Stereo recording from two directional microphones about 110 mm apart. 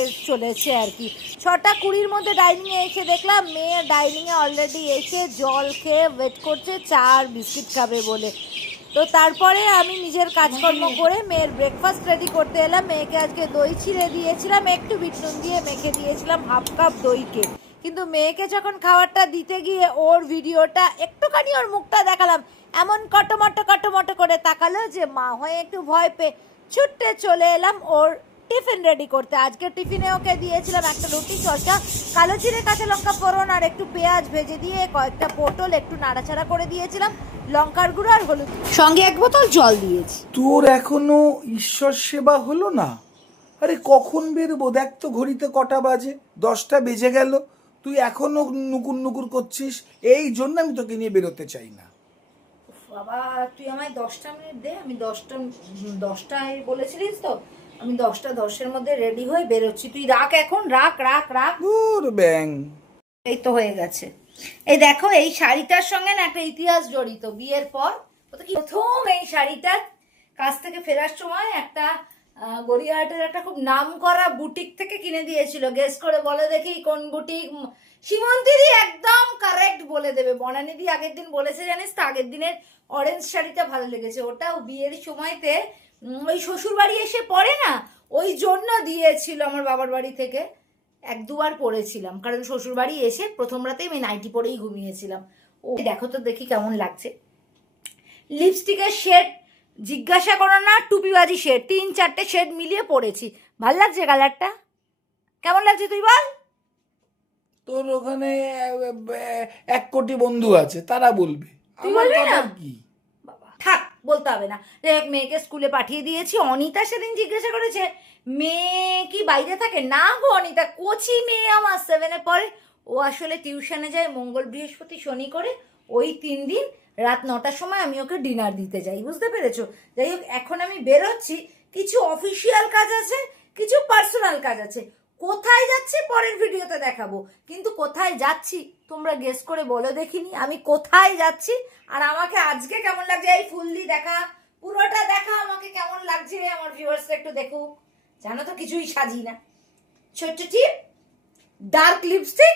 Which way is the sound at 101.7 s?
15° right (ahead or behind).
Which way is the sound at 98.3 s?
35° right (ahead or behind).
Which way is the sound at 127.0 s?
20° right (ahead or behind).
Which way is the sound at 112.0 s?
35° right (ahead or behind).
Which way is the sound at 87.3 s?
20° right (ahead or behind).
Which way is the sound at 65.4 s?
5° right (ahead or behind).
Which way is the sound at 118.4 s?
45° right (ahead or behind).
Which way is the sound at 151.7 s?
25° right (ahead or behind).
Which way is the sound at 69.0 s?
20° right (ahead or behind).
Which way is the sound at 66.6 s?
30° right (ahead or behind).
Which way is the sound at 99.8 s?
15° right (ahead or behind).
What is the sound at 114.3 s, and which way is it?
A woman's voice, 20° right (ahead or behind).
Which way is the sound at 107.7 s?
10° right (ahead or behind).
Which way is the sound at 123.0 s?
30° right (ahead or behind).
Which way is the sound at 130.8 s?
20° right (ahead or behind).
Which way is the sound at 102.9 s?
25° right (ahead or behind).